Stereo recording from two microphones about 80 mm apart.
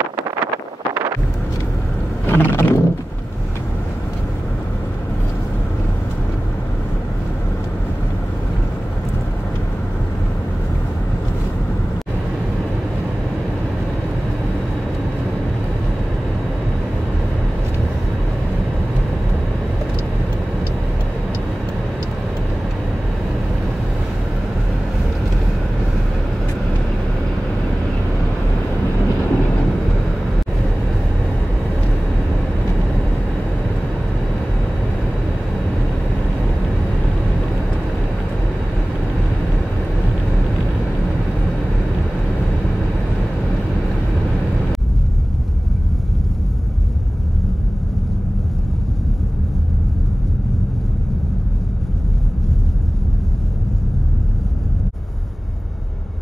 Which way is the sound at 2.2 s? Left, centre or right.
Left.